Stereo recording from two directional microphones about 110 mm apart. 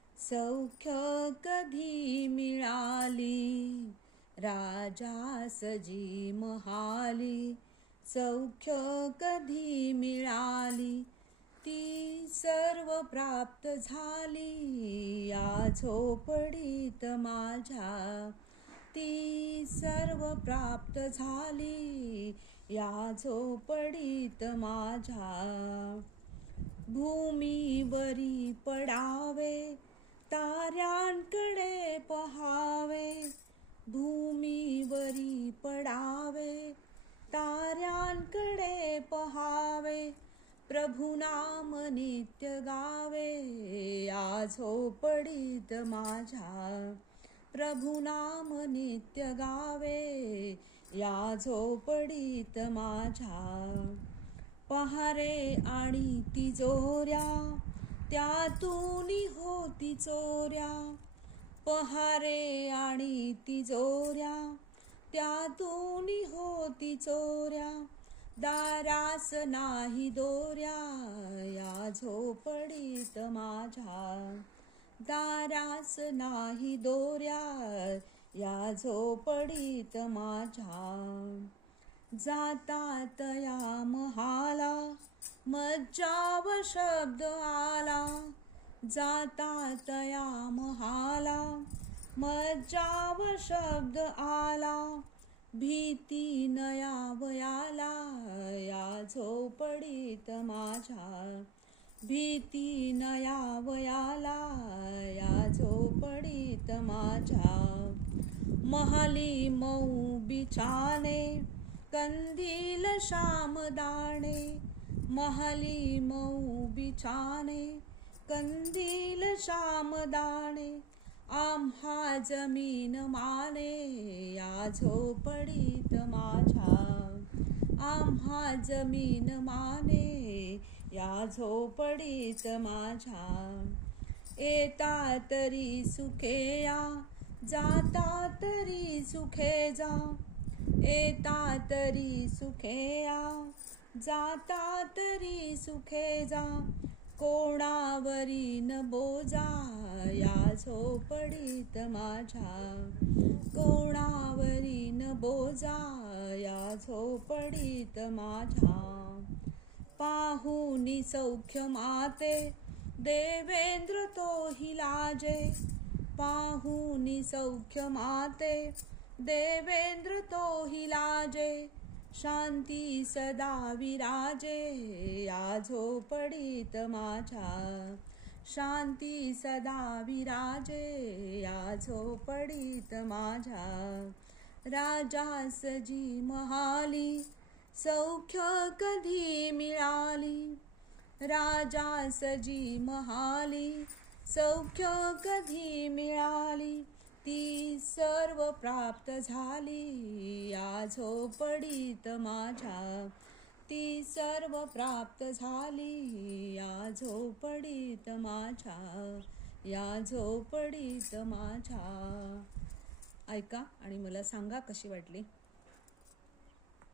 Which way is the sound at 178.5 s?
40° left (ahead or behind).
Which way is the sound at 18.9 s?
55° left (ahead or behind).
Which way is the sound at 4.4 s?
45° left (ahead or behind).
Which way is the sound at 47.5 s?
45° left (ahead or behind).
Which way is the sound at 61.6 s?
55° left (ahead or behind).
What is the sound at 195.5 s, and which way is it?
Music, 50° left (ahead or behind).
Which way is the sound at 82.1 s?
50° left (ahead or behind).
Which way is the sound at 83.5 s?
50° left (ahead or behind).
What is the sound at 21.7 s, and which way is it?
Music, 60° left (ahead or behind).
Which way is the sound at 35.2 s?
60° left (ahead or behind).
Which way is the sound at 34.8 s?
45° left (ahead or behind).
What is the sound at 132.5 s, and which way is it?
Music, 65° left (ahead or behind).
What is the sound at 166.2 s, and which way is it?
Music, 55° left (ahead or behind).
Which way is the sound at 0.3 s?
50° left (ahead or behind).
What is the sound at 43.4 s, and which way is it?
Music, 45° left (ahead or behind).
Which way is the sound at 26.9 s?
60° left (ahead or behind).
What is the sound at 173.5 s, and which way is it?
Music, 45° left (ahead or behind).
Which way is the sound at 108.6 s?
60° left (ahead or behind).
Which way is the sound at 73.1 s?
60° left (ahead or behind).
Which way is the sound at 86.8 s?
50° left (ahead or behind).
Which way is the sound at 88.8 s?
55° left (ahead or behind).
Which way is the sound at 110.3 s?
55° left (ahead or behind).